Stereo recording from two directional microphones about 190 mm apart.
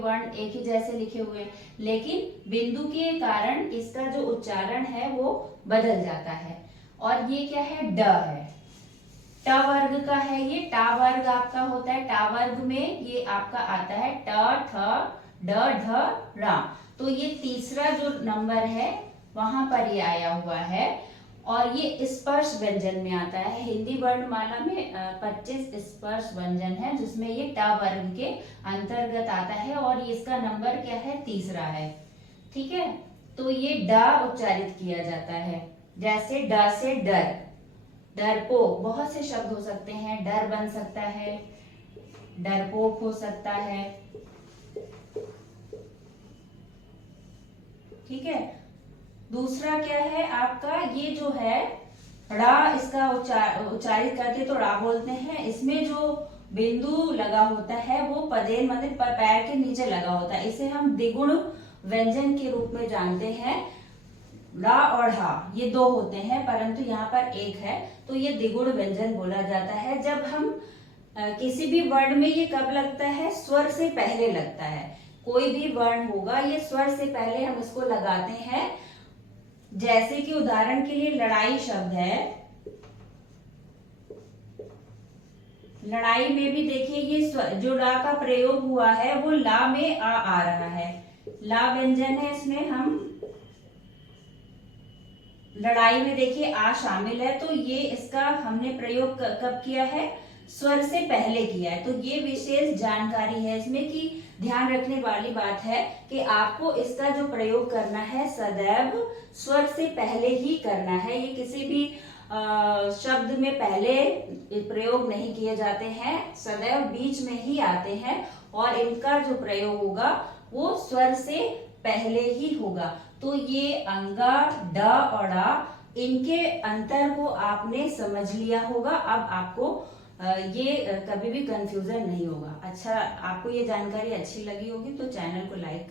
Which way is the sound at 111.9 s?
Centre (ahead or behind).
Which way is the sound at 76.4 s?
Centre (ahead or behind).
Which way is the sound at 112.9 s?
Centre (ahead or behind).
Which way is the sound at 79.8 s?
Centre (ahead or behind).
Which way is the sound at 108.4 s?
15° right (ahead or behind).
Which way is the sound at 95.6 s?
Centre (ahead or behind).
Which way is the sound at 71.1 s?
Centre (ahead or behind).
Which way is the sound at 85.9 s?
Centre (ahead or behind).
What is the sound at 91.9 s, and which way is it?
A woman's voice, centre (ahead or behind).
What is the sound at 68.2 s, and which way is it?
A woman's voice, centre (ahead or behind).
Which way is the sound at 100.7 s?
Centre (ahead or behind).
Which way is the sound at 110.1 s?
Centre (ahead or behind).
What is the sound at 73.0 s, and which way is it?
A woman's voice, centre (ahead or behind).